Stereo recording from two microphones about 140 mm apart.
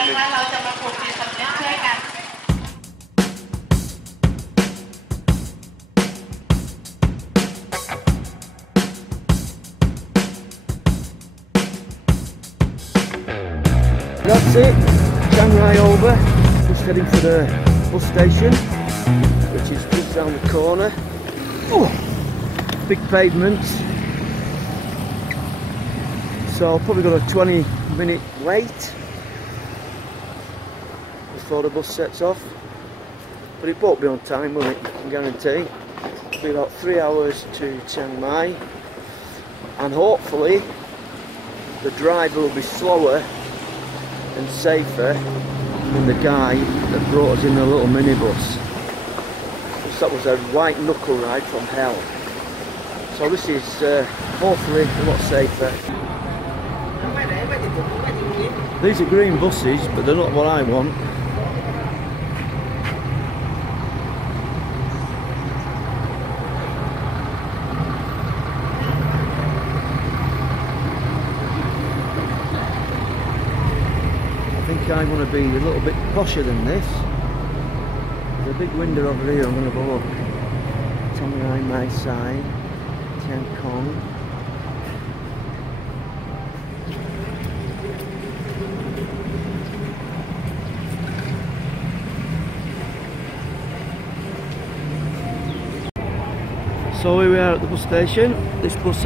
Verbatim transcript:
นะคะเราจะมาปลูกจิตสำนึกช่วยกันThat's it, Shanghai over, just heading for the bus station, which is just down the corner. Oh, big pavements, so I've probably got a twenty minute wait before the bus sets off, but it won't be on time, will it? I can guarantee. It'll be about three hours to Chiang Mai, and hopefully the driver will be slower and safer than the guy that brought us in a little minibus. So that was a white knuckle ride from hell. So this is uh, hopefully a lot safer. These are green buses, but they're not what I want. I want to be a little bit posher than this. There's a big window over here, I'm going to have a look. Chiang Mai sign, Tian Kong. So here we are at the bus station. This bus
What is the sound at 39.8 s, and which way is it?
Speech, 30° right (ahead or behind).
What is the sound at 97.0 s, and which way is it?
Speech, 5° left (ahead or behind).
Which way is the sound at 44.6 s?
25° right (ahead or behind).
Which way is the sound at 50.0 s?
25° right (ahead or behind).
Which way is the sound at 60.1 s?
30° left (ahead or behind).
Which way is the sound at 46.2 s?
30° right (ahead or behind).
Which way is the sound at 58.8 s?
25° left (ahead or behind).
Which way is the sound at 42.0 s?
20° right (ahead or behind).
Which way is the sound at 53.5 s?
25° right (ahead or behind).